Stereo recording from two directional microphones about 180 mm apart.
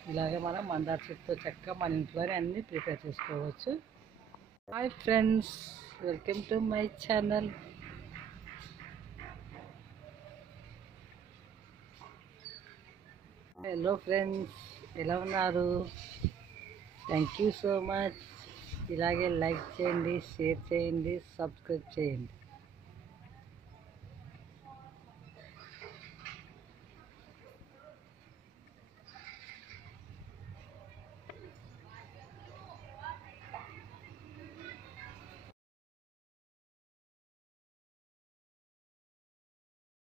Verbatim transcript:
ఇలాగే మనం మందార చెట్టుతో చక్కగా మన ఇంట్లోనే అన్నీ ప్రిపేర్ చేసుకోవచ్చు. Hi friends, welcome to my channel. Hello friends, ఎలా ఉన్నారు? Thank you so much. ఇలాగే లైక్ చేయండి, షేర్ చేయండి, సబ్స్క్రైబ్ చేయండి.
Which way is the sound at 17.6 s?
20° right (ahead or behind).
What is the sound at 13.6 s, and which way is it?
Speech, 20° right (ahead or behind).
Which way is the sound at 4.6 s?
15° right (ahead or behind).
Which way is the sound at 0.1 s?
25° right (ahead or behind).